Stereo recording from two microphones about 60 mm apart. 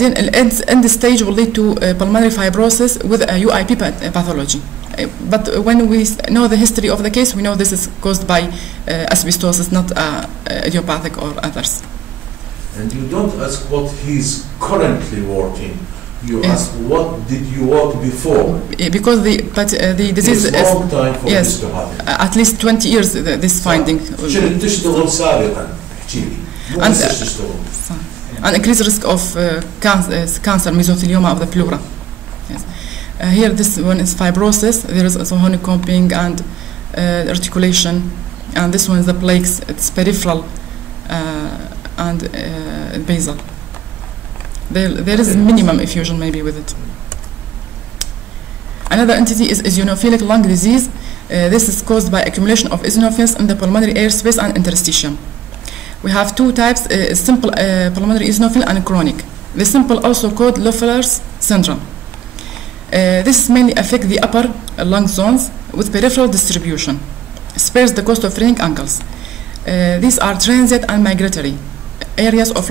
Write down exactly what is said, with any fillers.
Then the end stage will lead to uh, pulmonary fibrosis with a U I P pathology. Uh, but when we know the history of the case, we know this is caused by uh, asbestosis, not uh, idiopathic or others. And you don't ask what he's currently working. You yes. ask what did you work before? Because the but uh, the disease is long time for yes, this to happen. Uh, at least twenty years. Uh, this finding. And, uh, an increased risk of uh, cancer, uh, cancer, mesothelioma of the pleura. Yes. Uh, here, this one is fibrosis. There is also honeycombing and uh, articulation, and this one is the plaques. It's peripheral uh, and uh, basal. There, there is minimum effusion maybe with it. Another entity is eosinophilic lung disease. Uh, this is caused by accumulation of eosinophils in the pulmonary airspace and interstitium. We have two types, uh, simple uh, pulmonary eosinophil and chronic. The simple also called Loeffler's syndrome. Uh, this mainly affects the upper uh, lung zones with peripheral distribution. Spares the coast of phrenic angles. Uh, these are transient and migratory areas of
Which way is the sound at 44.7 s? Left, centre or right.
Centre.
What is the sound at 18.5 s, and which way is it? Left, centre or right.
A woman's voice, centre.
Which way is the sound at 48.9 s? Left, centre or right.
Centre.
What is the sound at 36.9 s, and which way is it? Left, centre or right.
A woman's voice, centre.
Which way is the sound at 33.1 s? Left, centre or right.
Centre.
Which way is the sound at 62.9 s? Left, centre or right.
Centre.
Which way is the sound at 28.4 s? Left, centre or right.
Centre.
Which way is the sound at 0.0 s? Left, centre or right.
Centre.